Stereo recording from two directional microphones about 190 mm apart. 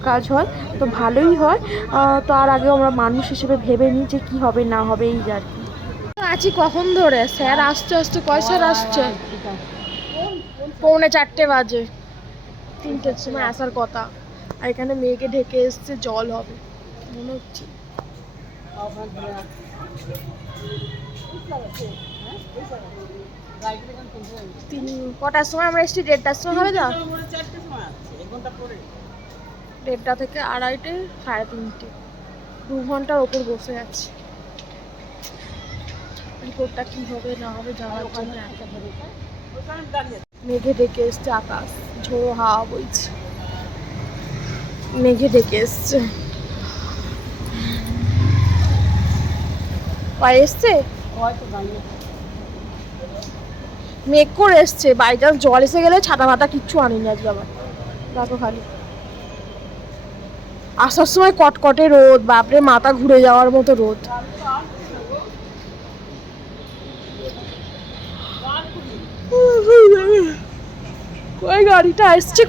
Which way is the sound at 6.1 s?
5° left (ahead or behind).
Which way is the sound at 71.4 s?
5° left (ahead or behind).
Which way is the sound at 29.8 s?
10° left (ahead or behind).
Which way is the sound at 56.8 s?
20° right (ahead or behind).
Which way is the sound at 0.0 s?
5° right (ahead or behind).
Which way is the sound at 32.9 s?
10° left (ahead or behind).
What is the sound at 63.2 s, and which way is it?
Speech, 15° right (ahead or behind).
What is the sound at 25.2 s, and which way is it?
A woman's voice, 15° left (ahead or behind).